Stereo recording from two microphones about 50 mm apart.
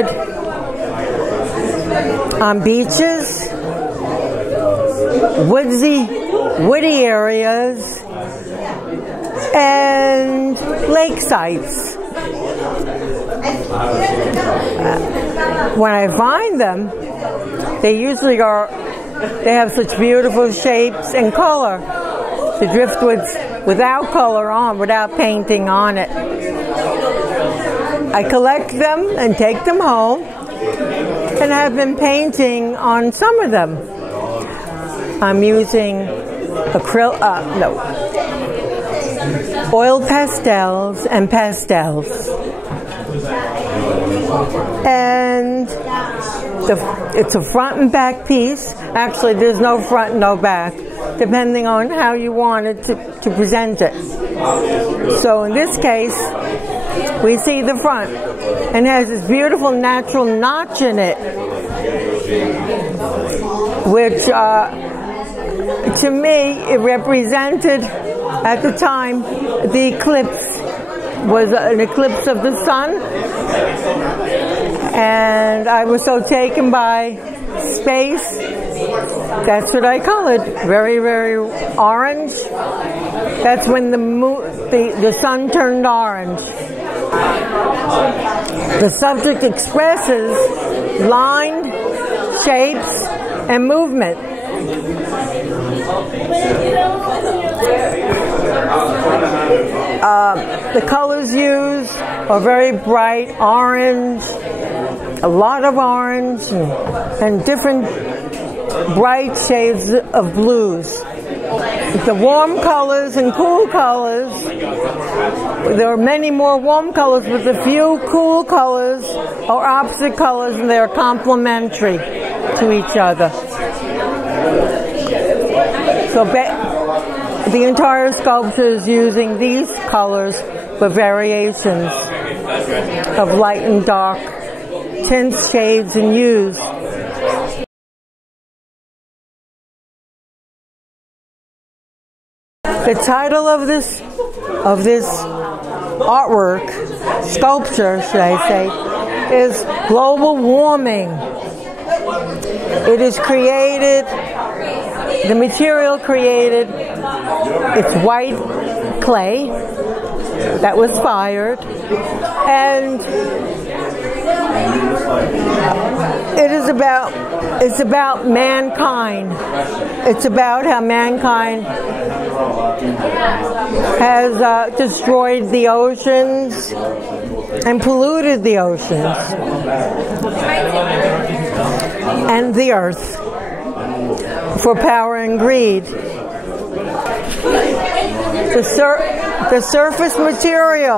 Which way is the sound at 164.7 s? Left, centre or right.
Centre.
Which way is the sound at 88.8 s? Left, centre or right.
Right.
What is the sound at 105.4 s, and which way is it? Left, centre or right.
Speech, right.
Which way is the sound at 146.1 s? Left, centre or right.
Right.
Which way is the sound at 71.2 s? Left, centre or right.
Right.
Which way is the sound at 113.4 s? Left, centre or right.
Right.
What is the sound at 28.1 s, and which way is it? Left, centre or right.
A woman's voice, right.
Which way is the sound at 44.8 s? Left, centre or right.
Right.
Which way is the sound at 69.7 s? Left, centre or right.
Right.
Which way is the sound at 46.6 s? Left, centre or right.
Right.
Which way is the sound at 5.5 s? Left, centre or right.
Right.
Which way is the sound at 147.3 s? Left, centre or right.
Right.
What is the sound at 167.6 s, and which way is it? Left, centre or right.
Speech, right.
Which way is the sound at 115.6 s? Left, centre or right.
Right.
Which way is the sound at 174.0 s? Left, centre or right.
Right.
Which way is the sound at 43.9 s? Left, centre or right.
Right.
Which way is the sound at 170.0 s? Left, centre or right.
Right.